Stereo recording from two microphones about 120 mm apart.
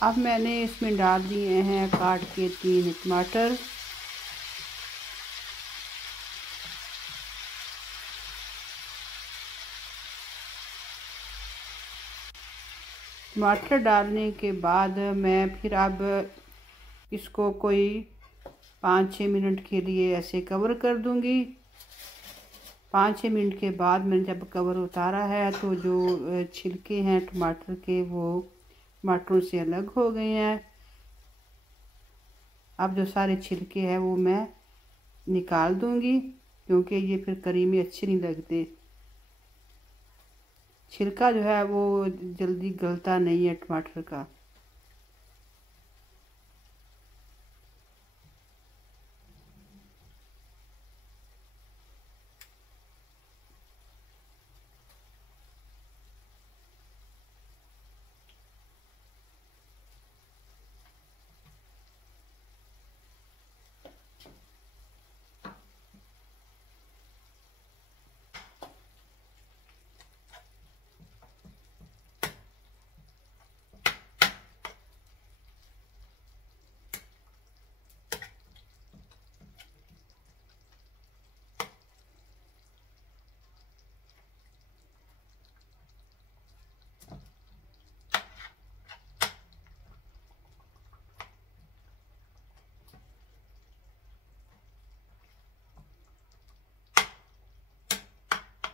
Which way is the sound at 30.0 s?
Centre (ahead or behind).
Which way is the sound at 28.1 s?
25° right (ahead or behind).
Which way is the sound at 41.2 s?
Centre (ahead or behind).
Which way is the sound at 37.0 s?
90° right.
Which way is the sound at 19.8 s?
Centre (ahead or behind).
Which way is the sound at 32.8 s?
Centre (ahead or behind).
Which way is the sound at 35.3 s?
5° right (ahead or behind).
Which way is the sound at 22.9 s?
Centre (ahead or behind).